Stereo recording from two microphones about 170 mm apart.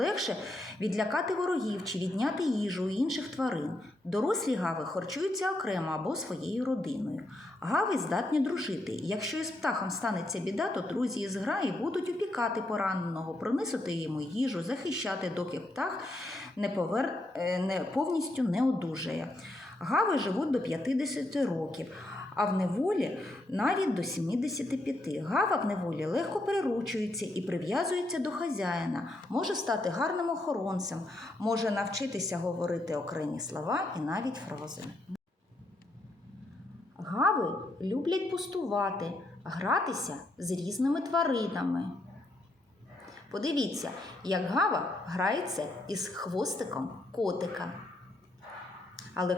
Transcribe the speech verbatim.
Легше відлякати ворогів чи відняти їжу у інших тварин. Дорослі гави харчуються окремо або своєю родиною. Гави здатні дружити. Якщо із птахом станеться біда, то друзі із зграї будуть опікати пораненого, приносити йому їжу, захищати, доки птах не, повер... не повністю не одужає. Гави живуть до п'ятдесят років, а в неволі навіть до сімдесят п'ять. Гава в неволі легко переручується і прив'язується до хазяїна, може стати гарним охоронцем, може навчитися говорити окремі слова і навіть фрази. Гави люблять пустувати, гратися з різними тваринами. Подивіться, як гава грається із хвостиком котика. Але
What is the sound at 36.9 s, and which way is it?
Roaring cats, 20° right (ahead or behind).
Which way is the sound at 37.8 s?
25° right (ahead or behind).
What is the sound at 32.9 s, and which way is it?
A woman's voice, 20° right (ahead or behind).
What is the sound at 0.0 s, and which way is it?
Speech, centre (ahead or behind).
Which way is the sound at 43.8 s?
20° right (ahead or behind).